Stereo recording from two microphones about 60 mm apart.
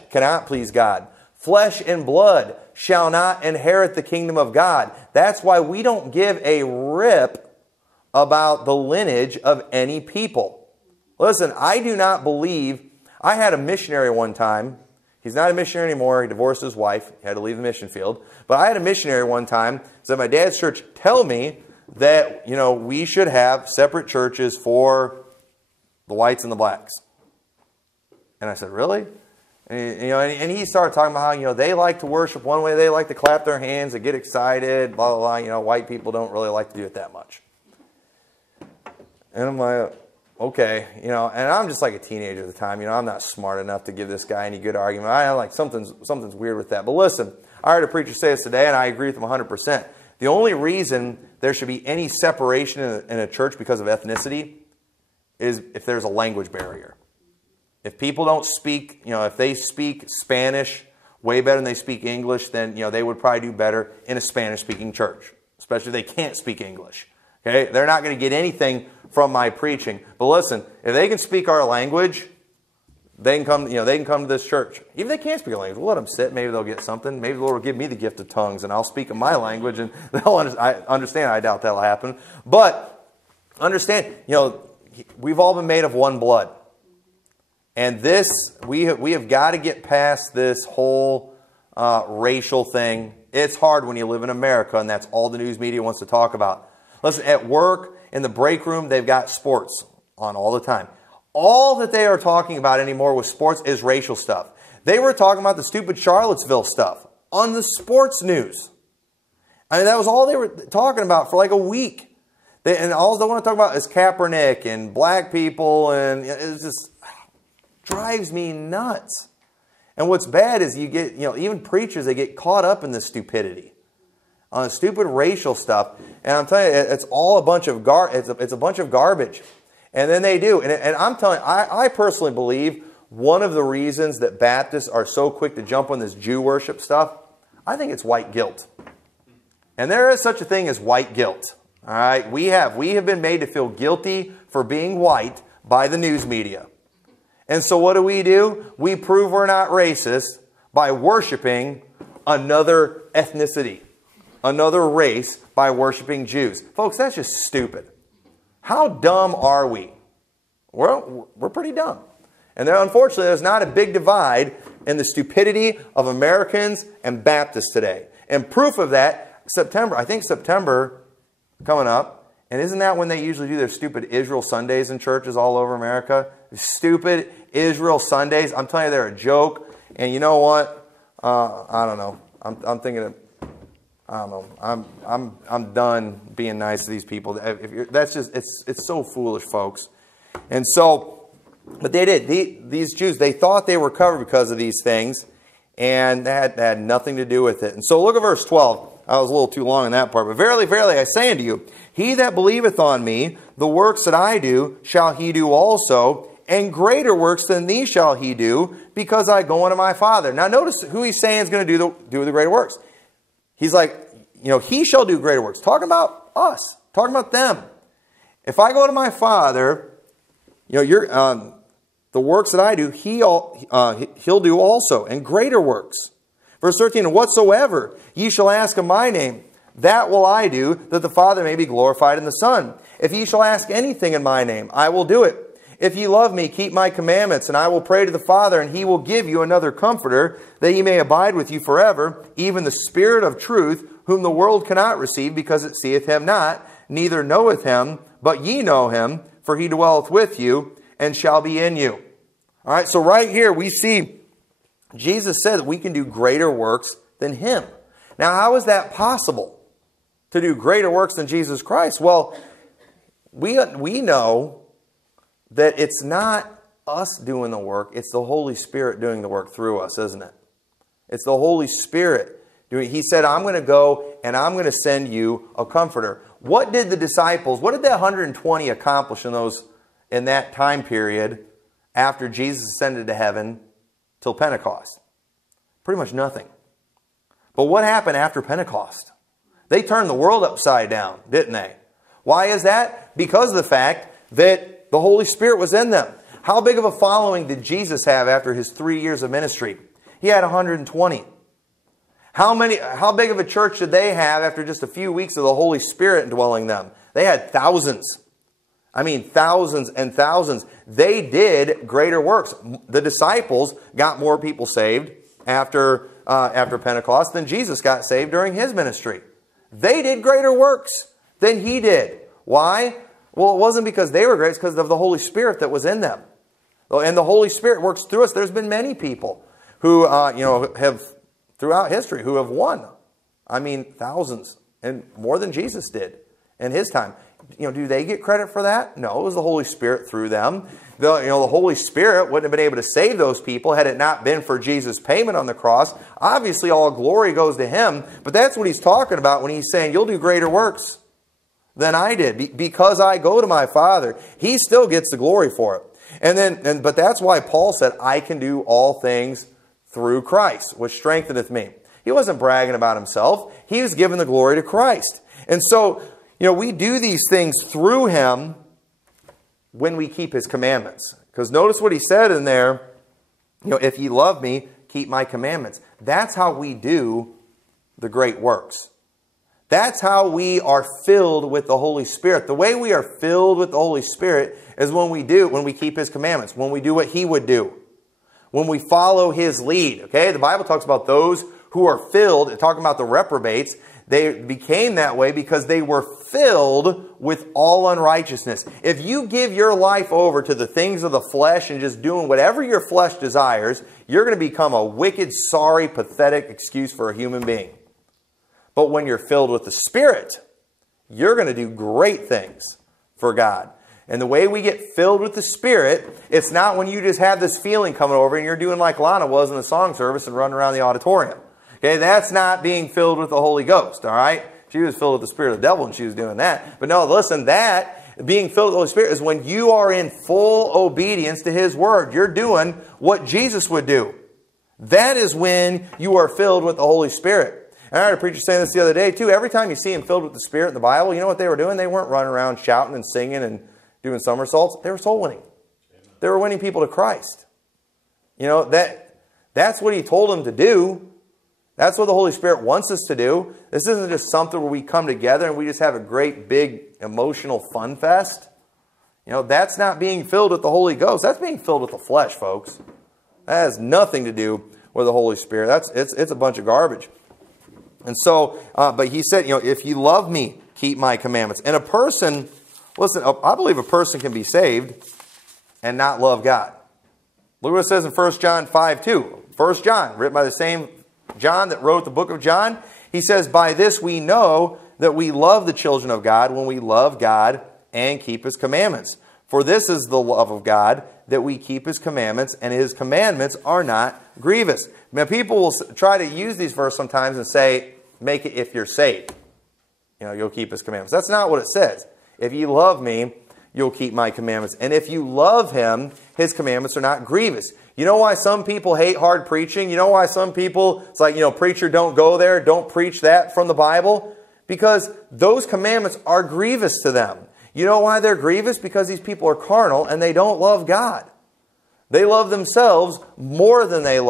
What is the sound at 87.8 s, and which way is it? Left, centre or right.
A man's voice, left.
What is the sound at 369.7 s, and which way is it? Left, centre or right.
Speech, left.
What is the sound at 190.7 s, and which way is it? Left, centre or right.
A man's voice, left.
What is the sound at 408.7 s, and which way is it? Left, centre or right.
A man's voice, left.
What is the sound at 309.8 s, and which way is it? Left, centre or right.
Speech, left.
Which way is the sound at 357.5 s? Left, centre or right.
Left.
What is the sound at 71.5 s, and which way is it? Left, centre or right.
A man's voice, left.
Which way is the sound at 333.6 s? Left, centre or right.
Left.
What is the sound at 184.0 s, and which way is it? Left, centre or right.
A man's voice, left.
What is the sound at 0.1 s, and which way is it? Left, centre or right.
Speech, left.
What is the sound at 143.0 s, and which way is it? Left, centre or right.
A man's voice, left.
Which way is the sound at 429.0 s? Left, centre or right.
Left.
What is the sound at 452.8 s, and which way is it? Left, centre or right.
A man's voice, left.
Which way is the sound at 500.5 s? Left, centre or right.
Left.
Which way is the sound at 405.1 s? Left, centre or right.
Left.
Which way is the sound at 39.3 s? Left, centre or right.
Left.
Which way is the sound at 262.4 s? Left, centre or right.
Left.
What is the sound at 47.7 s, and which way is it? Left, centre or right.
Speech, left.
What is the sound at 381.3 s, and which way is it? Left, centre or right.
Speech, left.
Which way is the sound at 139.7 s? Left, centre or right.
Left.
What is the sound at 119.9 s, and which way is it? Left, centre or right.
Speech, left.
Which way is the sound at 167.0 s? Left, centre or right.
Left.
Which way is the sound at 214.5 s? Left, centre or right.
Left.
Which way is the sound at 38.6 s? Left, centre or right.
Right.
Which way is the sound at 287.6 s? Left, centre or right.
Left.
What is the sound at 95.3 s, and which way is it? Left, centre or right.
A man's voice, left.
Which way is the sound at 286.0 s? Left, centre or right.
Left.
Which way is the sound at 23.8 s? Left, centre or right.
Left.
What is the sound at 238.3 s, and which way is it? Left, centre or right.
Speech, left.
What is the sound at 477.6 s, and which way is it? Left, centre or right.
Speech, left.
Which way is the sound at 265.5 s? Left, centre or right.
Left.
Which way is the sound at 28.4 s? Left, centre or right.
Left.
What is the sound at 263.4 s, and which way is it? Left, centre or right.
A man's voice, left.